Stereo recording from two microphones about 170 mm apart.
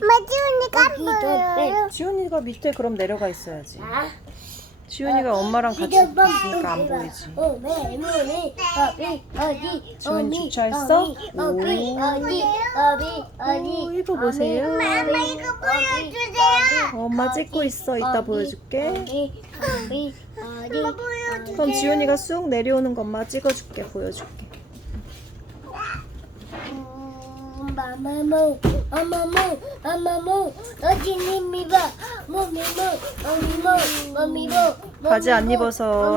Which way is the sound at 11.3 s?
15° right (ahead or behind).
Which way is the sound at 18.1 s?
20° left (ahead or behind).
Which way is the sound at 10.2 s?
30° left (ahead or behind).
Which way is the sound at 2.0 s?
15° left (ahead or behind).